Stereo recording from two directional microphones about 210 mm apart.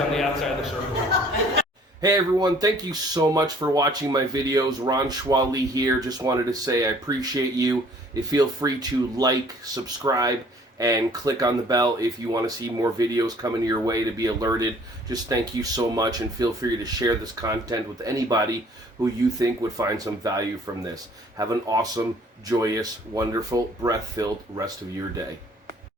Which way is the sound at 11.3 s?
15° right (ahead or behind).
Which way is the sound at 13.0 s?
20° right (ahead or behind).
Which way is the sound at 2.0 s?
15° right (ahead or behind).